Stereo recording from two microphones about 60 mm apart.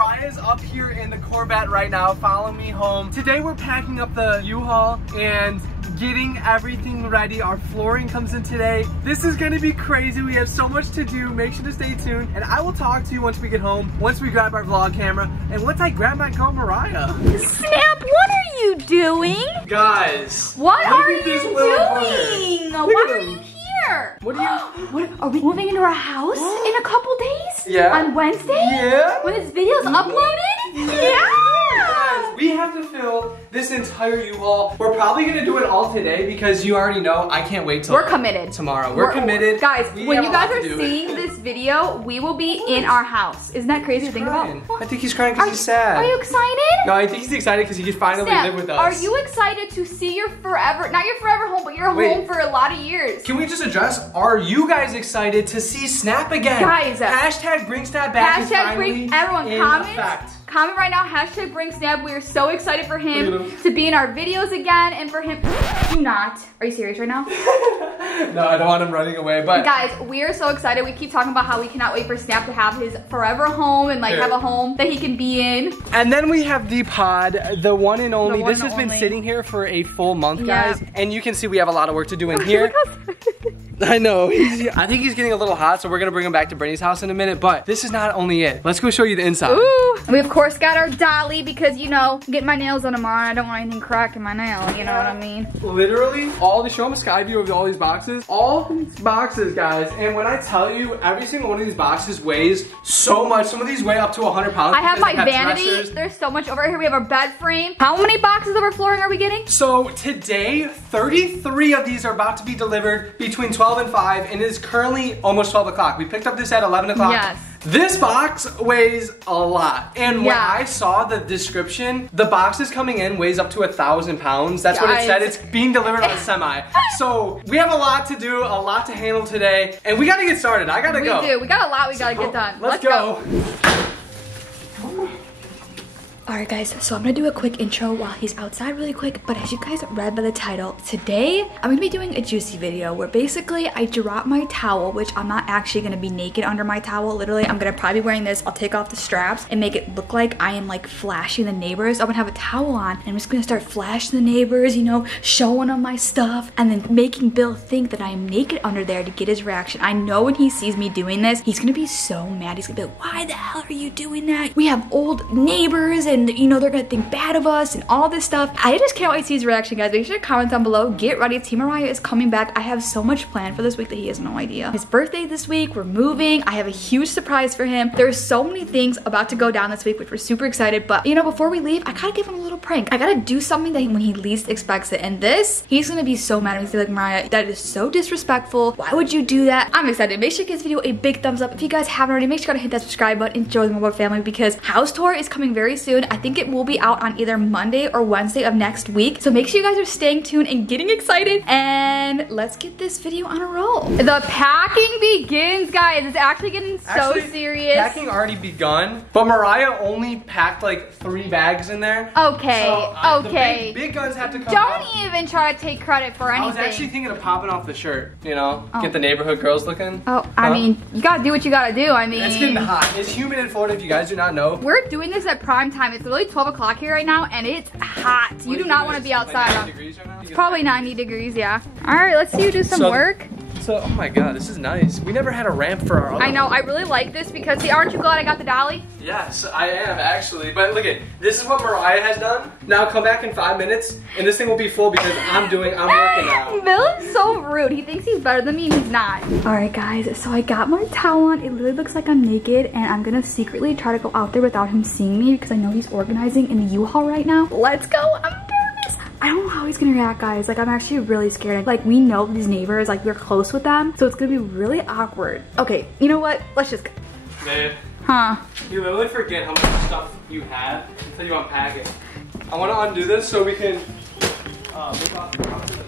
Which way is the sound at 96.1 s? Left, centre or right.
Left.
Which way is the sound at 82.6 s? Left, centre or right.
Left.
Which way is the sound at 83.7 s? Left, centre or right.
Centre.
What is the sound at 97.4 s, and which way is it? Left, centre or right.
Speech, left.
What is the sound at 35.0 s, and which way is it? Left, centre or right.
A man's voice, right.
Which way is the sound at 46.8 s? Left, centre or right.
Centre.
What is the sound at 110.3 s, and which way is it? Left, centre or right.
A woman's voice, centre.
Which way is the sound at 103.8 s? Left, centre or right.
Centre.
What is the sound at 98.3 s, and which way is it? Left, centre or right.
A woman's voice, left.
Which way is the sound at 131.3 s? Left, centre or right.
Left.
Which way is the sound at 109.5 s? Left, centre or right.
Centre.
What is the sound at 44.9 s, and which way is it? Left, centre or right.
Speech, centre.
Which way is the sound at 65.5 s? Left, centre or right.
Centre.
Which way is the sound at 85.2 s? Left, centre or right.
Centre.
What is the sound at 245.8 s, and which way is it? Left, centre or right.
A woman's voice, right.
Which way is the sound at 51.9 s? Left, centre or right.
Centre.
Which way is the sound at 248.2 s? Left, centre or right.
Left.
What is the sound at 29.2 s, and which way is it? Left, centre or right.
A woman's voice, left.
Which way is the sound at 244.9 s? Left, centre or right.
Left.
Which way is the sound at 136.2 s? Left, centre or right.
Centre.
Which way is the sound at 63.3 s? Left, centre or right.
Right.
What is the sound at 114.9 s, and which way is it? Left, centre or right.
Speech, centre.